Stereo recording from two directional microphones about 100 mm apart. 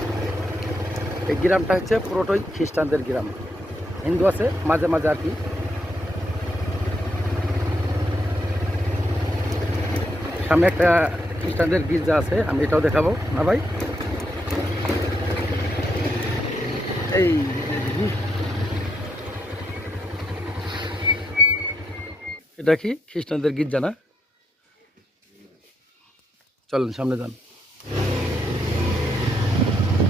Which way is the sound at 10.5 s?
15° right (ahead or behind).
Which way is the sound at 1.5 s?
10° right (ahead or behind).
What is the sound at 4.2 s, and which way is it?
Speech, 20° right (ahead or behind).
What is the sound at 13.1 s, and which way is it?
Speech, 5° right (ahead or behind).